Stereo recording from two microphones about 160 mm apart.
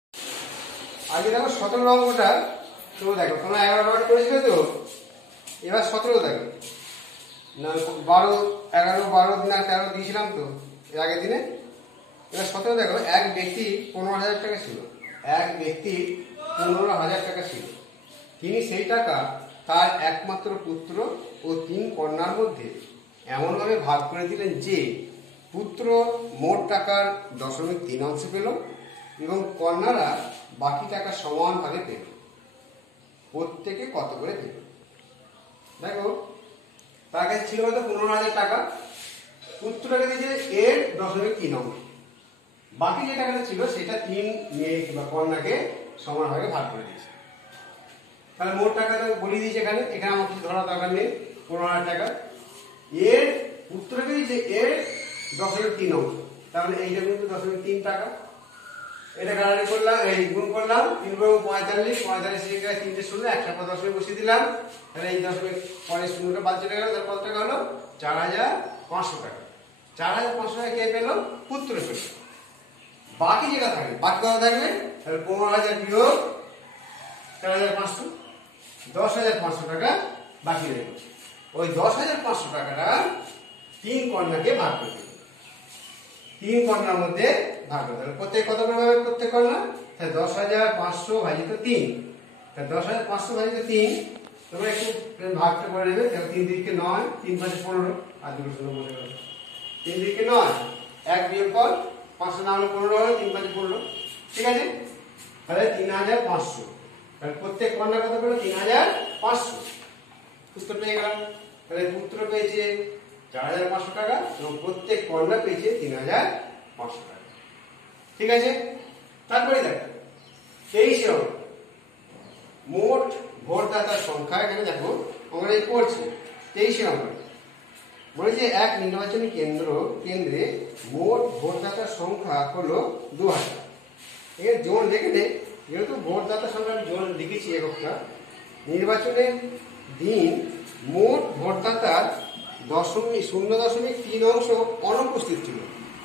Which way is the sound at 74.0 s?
25° right (ahead or behind).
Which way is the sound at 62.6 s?
Centre (ahead or behind).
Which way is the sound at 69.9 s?
Centre (ahead or behind).